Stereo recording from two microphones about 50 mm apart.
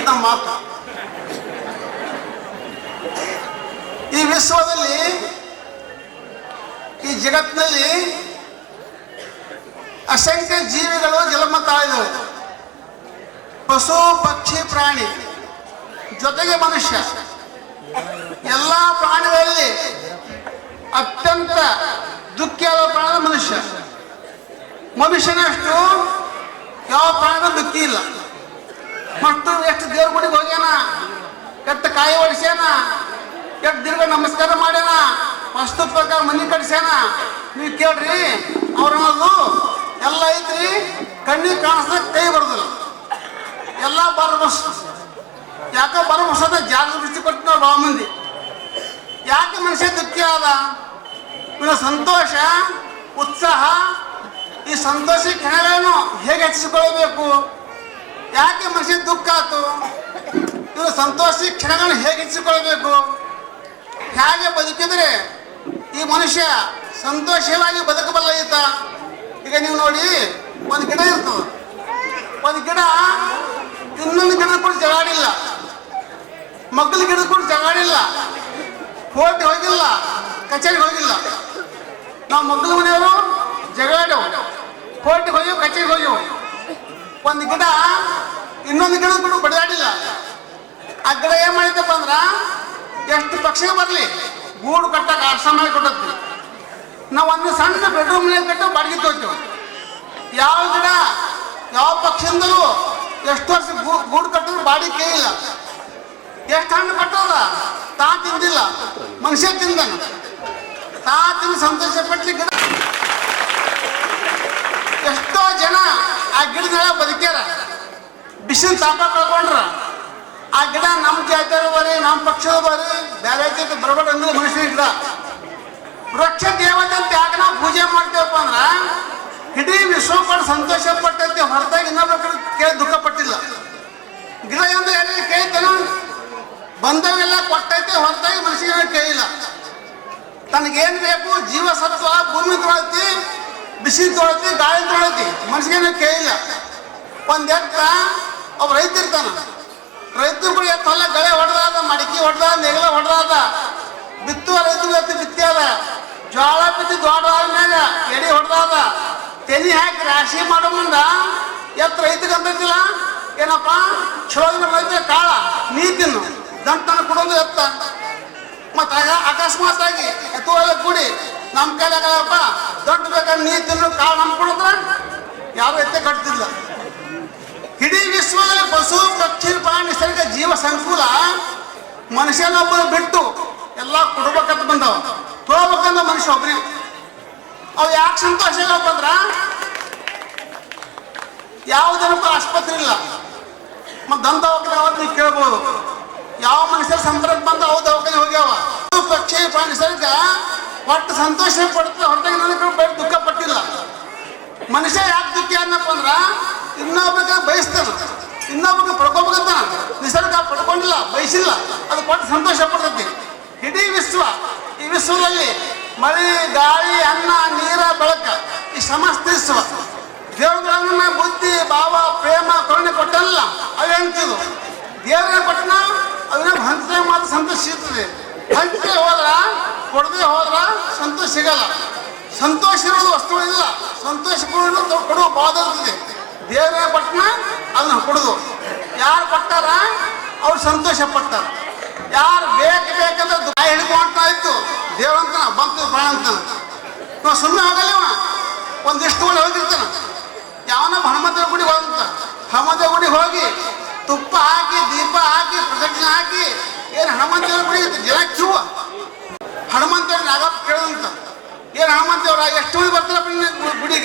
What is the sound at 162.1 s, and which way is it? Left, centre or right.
A woman's voice, centre.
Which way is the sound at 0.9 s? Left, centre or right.
Right.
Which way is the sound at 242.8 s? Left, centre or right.
Right.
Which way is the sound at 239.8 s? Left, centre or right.
Right.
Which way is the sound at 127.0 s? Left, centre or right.
Right.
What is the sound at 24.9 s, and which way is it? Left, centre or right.
A man's voice, right.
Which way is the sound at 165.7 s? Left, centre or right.
Centre.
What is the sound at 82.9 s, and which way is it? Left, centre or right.
A man's voice, right.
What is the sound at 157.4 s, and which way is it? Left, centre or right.
A man's voice, right.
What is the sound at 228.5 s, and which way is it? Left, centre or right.
A man's voice, right.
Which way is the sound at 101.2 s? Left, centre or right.
Centre.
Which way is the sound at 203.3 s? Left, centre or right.
Centre.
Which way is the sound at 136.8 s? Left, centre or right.
Right.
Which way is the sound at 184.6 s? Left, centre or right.
Centre.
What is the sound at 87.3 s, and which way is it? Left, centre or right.
A man's voice, centre.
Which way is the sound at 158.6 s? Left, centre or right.
Right.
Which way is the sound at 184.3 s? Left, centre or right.
Right.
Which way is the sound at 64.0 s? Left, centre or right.
Right.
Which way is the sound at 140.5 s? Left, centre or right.
Right.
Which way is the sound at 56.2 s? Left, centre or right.
Centre.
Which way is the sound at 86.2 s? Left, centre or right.
Right.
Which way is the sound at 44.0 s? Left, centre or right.
Centre.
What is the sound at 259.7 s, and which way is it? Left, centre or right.
A man's voice, right.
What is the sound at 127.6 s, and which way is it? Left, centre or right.
A man's voice, centre.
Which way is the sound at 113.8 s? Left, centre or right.
Centre.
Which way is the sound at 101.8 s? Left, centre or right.
Centre.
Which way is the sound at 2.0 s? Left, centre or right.
Right.